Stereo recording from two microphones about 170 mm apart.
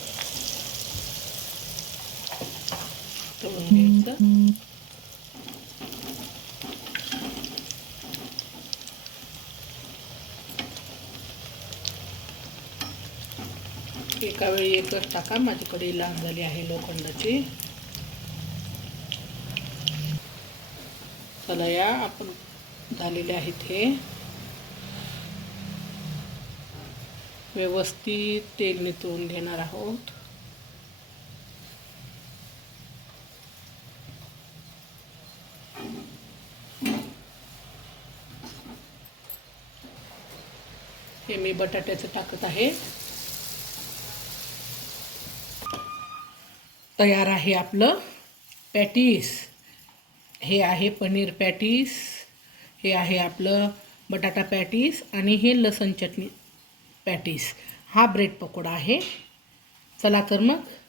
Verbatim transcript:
तळून घ्यायचं. एका वेळी एकच टाका. माझी कढई लहान झाली आहे लोखंडाची. चला या आपण झालेले आहेत हे. व्यवस्थित तेल नितळून घेणार आहोत. हे मी बटाट्याचं टाकत आहे. तयार आहे आपलं पॅटीस. हे आहे पनीर पॅटीस, हे आहे आपलं बटाटा पॅटीस आणि हे लसूण चटणी पॅटीस. हा ब्रेड पकोडा आहे. चला तर मग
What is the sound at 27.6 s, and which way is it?
Speech, 40° left (ahead or behind).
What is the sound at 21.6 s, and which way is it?
A woman's voice, 45° left (ahead or behind).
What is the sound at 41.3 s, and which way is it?
Speech, 50° left (ahead or behind).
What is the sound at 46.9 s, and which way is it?
A woman's voice, 65° left (ahead or behind).